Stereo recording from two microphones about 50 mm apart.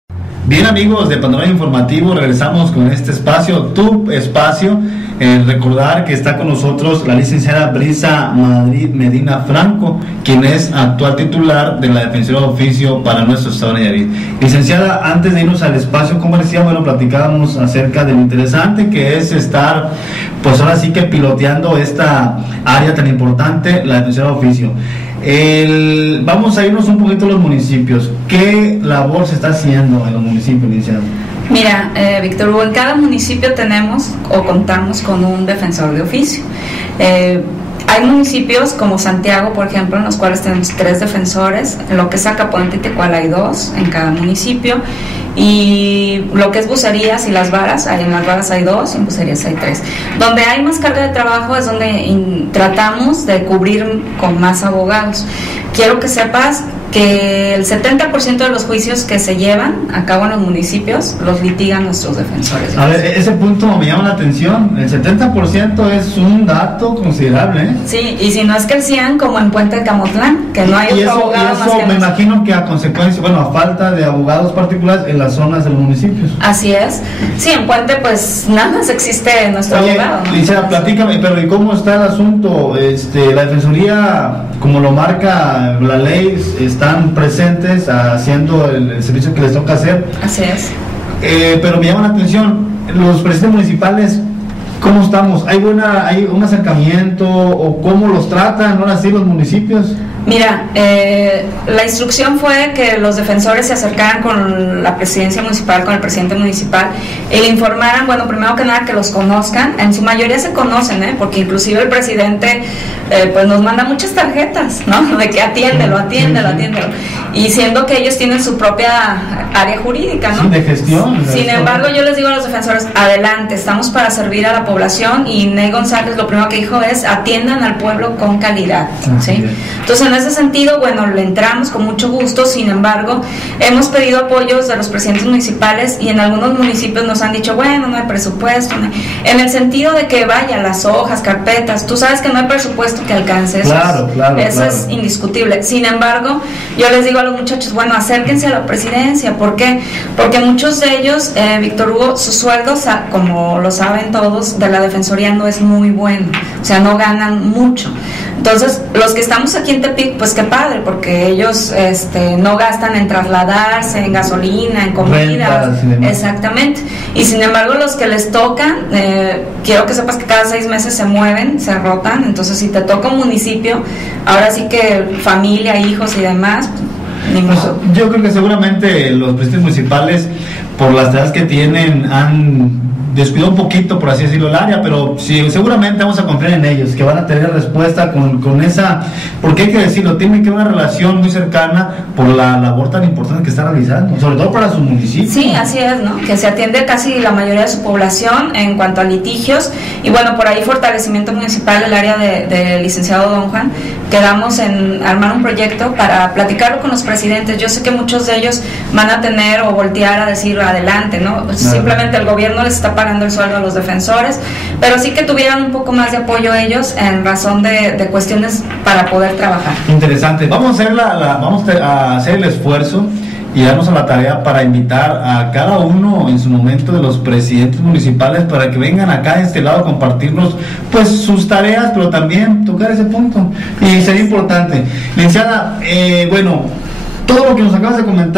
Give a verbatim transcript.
Bien, amigos de Panorama Informativo, regresamos con este espacio, tu espacio. Eh, recordar que está con nosotros la licenciada Brisa Madrid Medina Franco, quien es actual titular de la Defensoría de Oficio para nuestro estado de Nayarit. Licenciada, antes de irnos al espacio comercial, bueno, platicábamos acerca de lo interesante que es estar, pues ahora sí que piloteando esta área tan importante, la Defensoría de Oficio. El, vamos a irnos un poquito a los municipios. ¿Qué labor se está haciendo en los municipios, licenciado? Mira, eh, Víctor Hugo, en cada municipio tenemos o contamos con un defensor de oficio. Eh, hay municipios como Santiago, por ejemplo, en los cuales tenemos tres defensores. En lo que es Zacapuante y Tecuala hay dos en cada municipio. Y lo que es Bucerías y Las Varas, hay, en Las Varas hay dos, en Bucerías hay tres. Donde hay más carga de trabajo es donde in, tratamos de cubrir con más abogados. Quiero que sepas que el setenta por ciento de los juicios que se llevan a cabo en los municipios los litigan nuestros defensores. A ver, ese punto me llama la atención. El setenta por ciento es un dato considerable, ¿eh? Sí, y si no es que el cien, como en Puente de Camotlán, que no hay y otro eso, abogado y eso más que me nosotros. Imagino que a consecuencia, bueno, a falta de abogados particulares en las zonas de los municipios. Así es. Sí, en Puente pues nada más existe nuestro Oye, abogado, ¿no? Licenciada, platícame, pero ¿y cómo está el asunto? Este, la Defensoría, como lo marca la ley, este, están presentes haciendo el, el servicio que les toca hacer. Así es. Eh, pero me llama la atención, los presidentes municipales, ¿cómo estamos? ¿Hay buena, hay un acercamiento o cómo los tratan ahora sí los municipios? Mira, eh, la instrucción fue que los defensores se acercaran con la presidencia municipal, con el presidente municipal, y le informaran, bueno, primero que nada que los conozcan. En su mayoría se conocen, ¿eh? Porque inclusive el presidente eh, pues nos manda muchas tarjetas, ¿no? De que atiéndelo, atiéndelo, atiéndelo. Y siendo que ellos tienen su propia área jurídica, ¿no? Sí, de gestión. De Sin embargo, yo les digo a los defensores, adelante, estamos para servir a la población, y Ney González lo primero que dijo es, atiendan al pueblo con calidad, ¿sí? Bien. Entonces, en ese sentido, bueno, le entramos con mucho gusto. Sin embargo, hemos pedido apoyos de los presidentes municipales y en algunos municipios nos han dicho, bueno, no hay presupuesto, no hay... en el sentido de que vaya, las hojas, carpetas, tú sabes que no hay presupuesto que alcance eso. Claro, claro, eso claro. Es indiscutible. Sin embargo, yo les digo a los muchachos, bueno, acérquense a la presidencia. ¿Por qué? Porque muchos de ellos, eh, Víctor Hugo, sus sueldos, como lo saben todos, de la Defensoría no es muy bueno, o sea, no ganan mucho. Entonces, los que estamos aquí en Tepic, pues qué padre, porque ellos este, no gastan en trasladarse, en gasolina, en comida. Rentas, exactamente. Y sin embargo, los que les tocan, eh, quiero que sepas que cada seis meses se mueven, se rotan. Entonces, si te toca un municipio, ahora sí que familia, hijos y demás, ni modo. Pues, yo creo que seguramente los presidentes municipales, por las tareas que tienen, han descuidó un poquito, por así decirlo, el área, pero sí, seguramente vamos a confiar en ellos, que van a tener respuesta con, con esa, porque hay que decirlo, tiene que haber una relación muy cercana por la labor tan importante que está realizando, sobre todo para su municipio. Sí, así es, ¿no? Que se atiende casi la mayoría de su población en cuanto a litigios, y bueno, por ahí fortalecimiento municipal del área de, de licenciado Don Juan, quedamos en armar un proyecto para platicarlo con los presidentes. Yo sé que muchos de ellos van a tener o voltear a decir adelante, ¿no? Pues no. Simplemente el gobierno les está pagando el sueldo a los defensores, pero sí que tuvieran un poco más de apoyo ellos en razón de, de cuestiones para poder trabajar. Interesante. Vamos a hacer la, la vamos a hacer el esfuerzo y darnos a la tarea para invitar a cada uno en su momento de los presidentes municipales para que vengan acá a este lado a compartirnos pues sus tareas, pero también tocar ese punto, y sería importante. Licenciada, eh, bueno, todo lo que nos acabas de comentar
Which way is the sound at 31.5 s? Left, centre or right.
Centre.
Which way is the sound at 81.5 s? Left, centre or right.
Centre.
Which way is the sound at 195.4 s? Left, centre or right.
Centre.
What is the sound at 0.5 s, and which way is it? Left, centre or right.
A man's voice, centre.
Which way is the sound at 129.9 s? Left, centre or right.
Centre.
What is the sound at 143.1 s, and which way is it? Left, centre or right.
A woman's voice, centre.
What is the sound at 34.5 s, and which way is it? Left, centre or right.
A woman's voice, centre.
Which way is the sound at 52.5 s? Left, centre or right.
Centre.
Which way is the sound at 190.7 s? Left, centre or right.
Centre.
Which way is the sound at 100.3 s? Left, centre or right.
Centre.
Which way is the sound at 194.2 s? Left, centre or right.
Centre.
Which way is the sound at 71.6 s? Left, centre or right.
Centre.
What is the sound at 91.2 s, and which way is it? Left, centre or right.
Speech, centre.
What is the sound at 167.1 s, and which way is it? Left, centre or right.
A woman's voice, centre.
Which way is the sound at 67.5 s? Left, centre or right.
Centre.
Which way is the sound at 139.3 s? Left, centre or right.
Centre.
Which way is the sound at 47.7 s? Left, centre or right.
Centre.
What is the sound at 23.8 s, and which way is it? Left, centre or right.
A man's voice, centre.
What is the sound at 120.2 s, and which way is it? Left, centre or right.
A man's voice, centre.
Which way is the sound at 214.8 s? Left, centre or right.
Centre.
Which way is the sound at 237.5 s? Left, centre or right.
Centre.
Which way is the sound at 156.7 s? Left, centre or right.
Centre.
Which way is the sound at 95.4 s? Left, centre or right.
Centre.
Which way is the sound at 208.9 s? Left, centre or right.
Centre.